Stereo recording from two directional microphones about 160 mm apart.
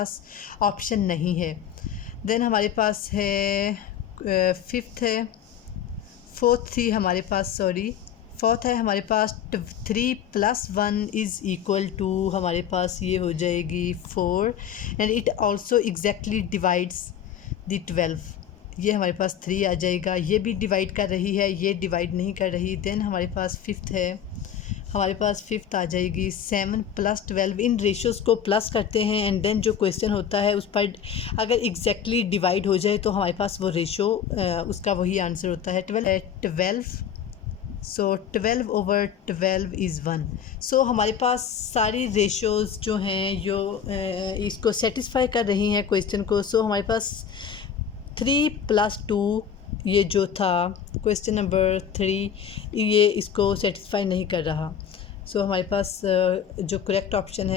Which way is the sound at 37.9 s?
65° left (ahead or behind).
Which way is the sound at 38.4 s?
60° left (ahead or behind).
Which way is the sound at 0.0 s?
60° left (ahead or behind).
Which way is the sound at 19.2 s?
55° left (ahead or behind).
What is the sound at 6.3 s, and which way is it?
Speech, 65° left (ahead or behind).